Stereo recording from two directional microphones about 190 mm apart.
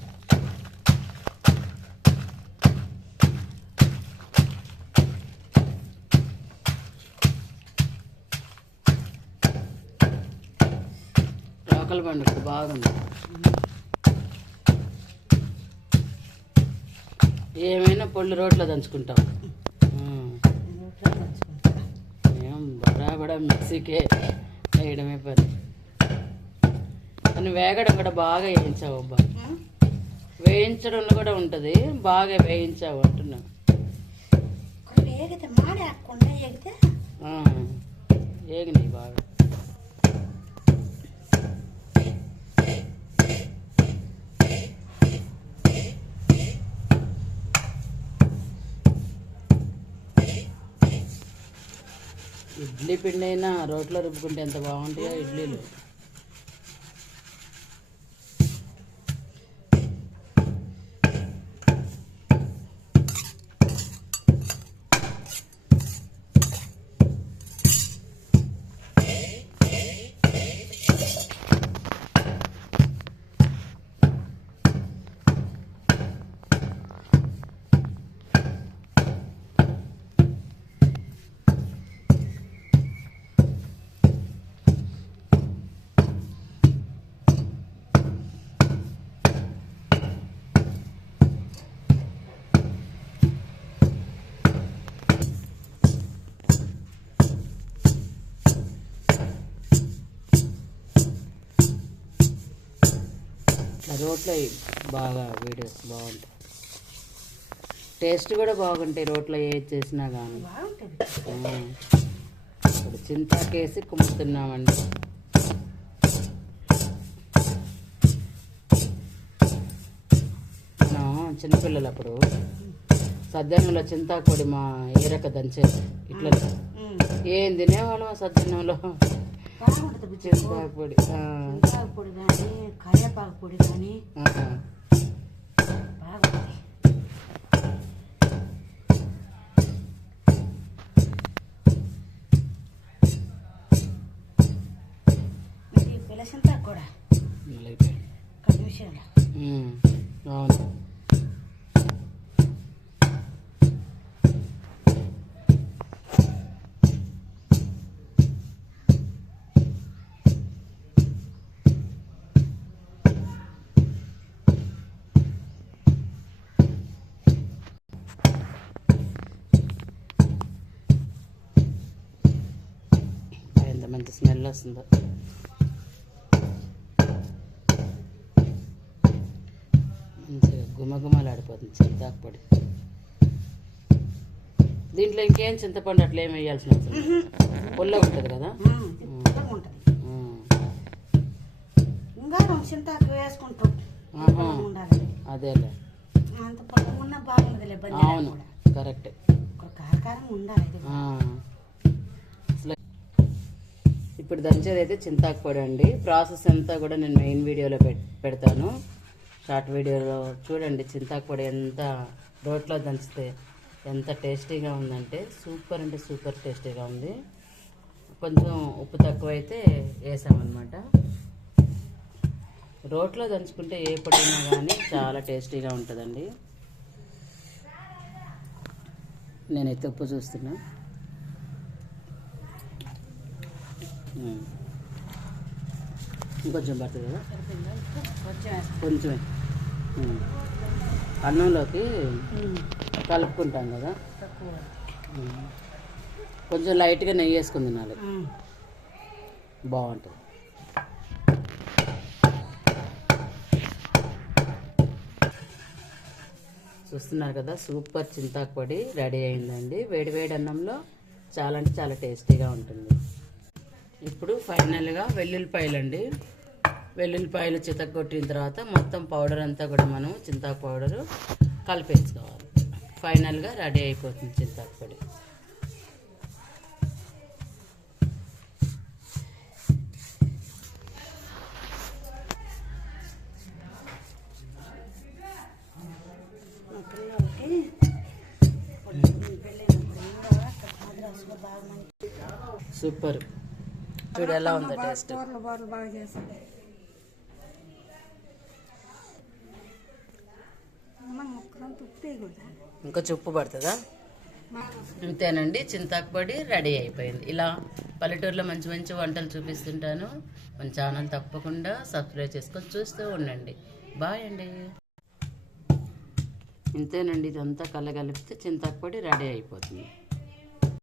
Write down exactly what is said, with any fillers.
రోకల పండుగ బాగుంది. ఏమైనా పొళ్ళు రోట్లో దంచుకుంటాం. ఏం బడా బడా మిక్సీకే వేయడమే పని. కానీ వేగడం కూడా బాగా వేయించావు అబ్బా. వేయించడంలో కూడా ఉంటుంది, బాగా వేయించావు అంటున్నా. ఏగినాయి బాగా. ఇడ్లీ పిండి అయినా రోట్లో రుబ్బుకుంటే ఎంత బాగుంటాయో ఇడ్లీలు. రోట్లో బాగా వీడియో బాగుంటాయి, టేస్ట్ కూడా బాగుంటాయి. రోట్లో ఏది చేసినా కానీ. ఇప్పుడు చింతాకేసి కుమ్ముతున్నామండి. మనం చిన్నపిల్లలప్పుడు సద్దన్నంలో చింతాకొడి మా ఏరక దంచేది ఇట్లా. ఏం తినేవాళ్ళం సద్దన్నంలో? చింతాకు పొడి, పొడి కానీ కరివేపాకు పొడి కానీ బాగా. పిల్ల చింతాకు కూడా విషయంలో అవును. ఎంత మంచి స్మెల్ వస్తుందో. మంచిగా గుమగుమలాడిపోతుంది చింతాకు పొడి. దీంట్లో ఇంకేం చింతపండు అట్లా ఏమి వేయాల్సిన అవసరం పొల్ల ఉంటుంది కదా. చింతాకు వేసుకుంటాం అదేలే, అవును కరెక్ట్. ఇప్పుడు దంచేది అయితే చింతాకు పొడి అండి. ప్రాసెస్ అంతా కూడా నేను మెయిన్ వీడియోలో పెడతాను, షార్ట్ వీడియోలో చూడండి. చింతాకు పొడి ఎంత రోట్లో దంచితే ఎంత టేస్టీగా ఉందంటే సూపర్ అంటే సూపర్ టేస్టీగా ఉంది. కొంచెం ఉప్పు తక్కువ అయితే వేసామన్నమాట. రోట్లో దంచుకుంటే ఏ పొడైనా కానీ చాలా టేస్టీగా ఉంటుందండి. నేనైతే ఉప్పు చూస్తున్నా. ఇంకొంచెం పడుతుంది కదా, కొంచెమే. అన్నంలోకి కలుపుకుంటాం కదా, కొంచెం లైట్గా నెయ్యి వేసుకుని తినాలి, బాగుంటుంది. చూస్తున్నారు కదా, సూపర్ చింతాకు పొడి రెడీ అయిందండి. వేడి వేడి అన్నంలో చాలా అంటే చాలా టేస్టీగా ఉంటుంది. ఇప్పుడు ఫైనల్గా వెల్లుల్లిపాయలు అండి. వెల్లుల్లిపాయలు చితక్కొట్టిన తర్వాత మొత్తం పౌడర్ అంతా కూడా మనం చింతాకు పౌడరు కలిపేసుకోవాలి. ఫైనల్గా రెడీ అయిపోతుంది చింతాకు పొడి. సూపర్, చూడు ఎలా ఉందో టేస్ట్. ఇంకా ఉప్పు పడుతుందా? అంతేనండి, చింతాకు పొడి రెడీ అయిపోయింది. ఇలా పల్లెటూరులో మంచి మంచి వంటలు చూపిస్తుంటాను. మన ఛానల్ తప్పకుండా సబ్స్క్రైబ్ చేసుకొని చూస్తూ ఉండండి. బాయ్ అండి. ఇంతేనండి, ఇదంతా కలగలిపితే చింతాకు పొడి రెడీ అయిపోతుంది.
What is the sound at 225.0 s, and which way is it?
Speech, centre (ahead or behind).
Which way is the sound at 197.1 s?
40° left (ahead or behind).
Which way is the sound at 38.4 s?
5° left (ahead or behind).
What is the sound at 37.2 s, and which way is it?
Speech, 5° left (ahead or behind).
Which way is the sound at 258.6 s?
15° left (ahead or behind).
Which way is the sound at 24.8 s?
Centre (ahead or behind).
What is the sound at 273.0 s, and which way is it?
Speech, 5° right (ahead or behind).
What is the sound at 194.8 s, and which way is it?
Speech, 5° left (ahead or behind).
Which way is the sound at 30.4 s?
5° left (ahead or behind).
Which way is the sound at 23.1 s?
5° left (ahead or behind).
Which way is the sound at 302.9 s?
Centre (ahead or behind).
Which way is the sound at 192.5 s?
35° left (ahead or behind).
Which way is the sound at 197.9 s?
5° left (ahead or behind).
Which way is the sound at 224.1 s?
35° left (ahead or behind).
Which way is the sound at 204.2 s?
5° left (ahead or behind).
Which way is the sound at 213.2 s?
5° left (ahead or behind).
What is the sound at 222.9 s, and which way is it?
Speech, centre (ahead or behind).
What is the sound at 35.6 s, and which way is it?
Speech, 40° left (ahead or behind).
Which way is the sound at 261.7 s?
15° left (ahead or behind).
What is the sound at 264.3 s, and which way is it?
Speech, centre (ahead or behind).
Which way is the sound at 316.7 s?
Centre (ahead or behind).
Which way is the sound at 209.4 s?
5° left (ahead or behind).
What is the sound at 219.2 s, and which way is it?
Speech, centre (ahead or behind).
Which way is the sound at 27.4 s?
5° left (ahead or behind).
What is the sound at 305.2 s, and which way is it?
Speech, 5° right (ahead or behind).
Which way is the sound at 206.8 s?
5° left (ahead or behind).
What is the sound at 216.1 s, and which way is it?
Music, 10° left (ahead or behind).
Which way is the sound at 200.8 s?
5° left (ahead or behind).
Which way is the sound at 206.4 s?
10° left (ahead or behind).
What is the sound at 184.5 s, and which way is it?
Speech, centre (ahead or behind).